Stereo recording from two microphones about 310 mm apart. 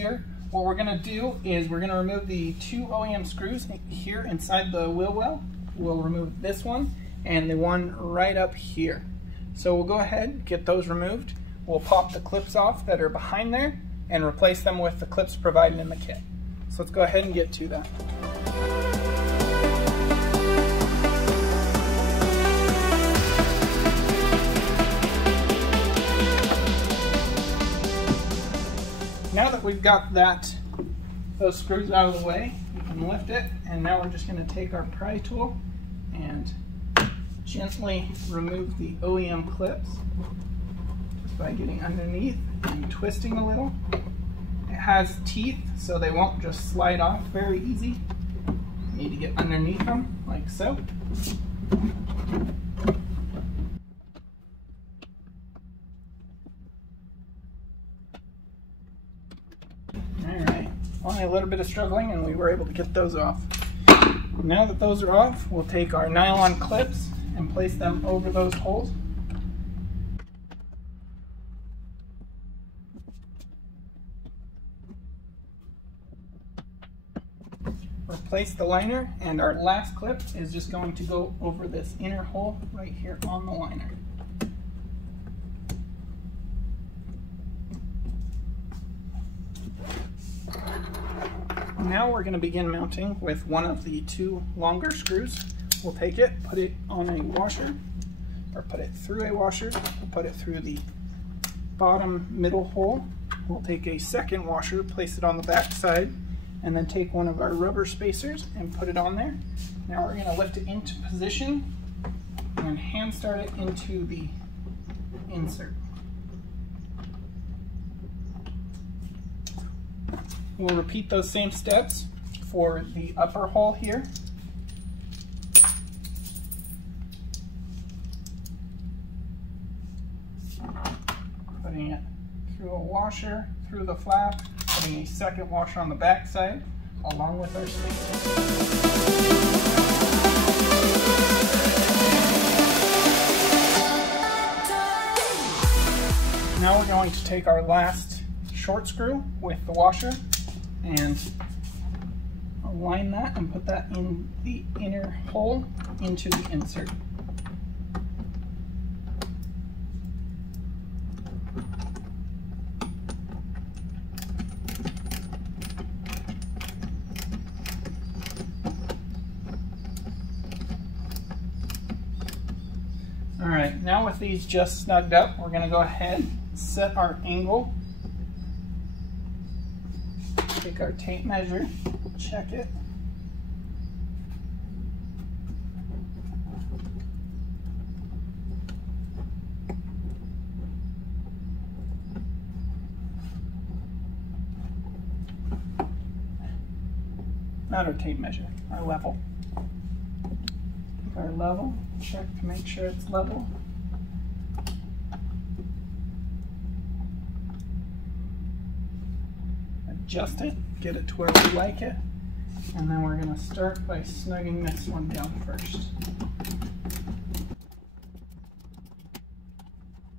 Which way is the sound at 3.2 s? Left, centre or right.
Centre.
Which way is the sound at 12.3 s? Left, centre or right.
Centre.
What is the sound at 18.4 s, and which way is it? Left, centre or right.
Music, centre.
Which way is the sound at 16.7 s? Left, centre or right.
Centre.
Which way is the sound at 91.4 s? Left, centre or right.
Centre.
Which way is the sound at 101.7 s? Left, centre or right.
Centre.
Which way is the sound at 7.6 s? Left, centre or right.
Centre.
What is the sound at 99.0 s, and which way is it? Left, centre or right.
Speech, centre.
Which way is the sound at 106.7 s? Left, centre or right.
Centre.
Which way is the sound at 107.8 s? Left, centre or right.
Centre.